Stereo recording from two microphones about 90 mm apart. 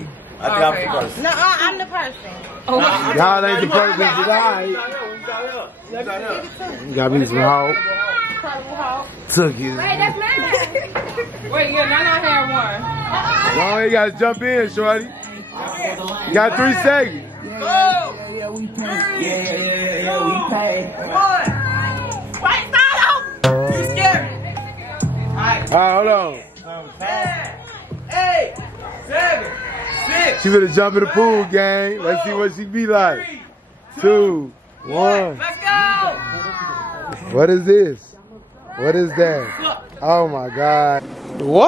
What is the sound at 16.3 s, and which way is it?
A man's voice, 20° left (ahead or behind).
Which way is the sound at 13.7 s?
10° left (ahead or behind).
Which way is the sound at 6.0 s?
20° left (ahead or behind).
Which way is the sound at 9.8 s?
20° right (ahead or behind).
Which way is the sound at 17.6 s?
20° left (ahead or behind).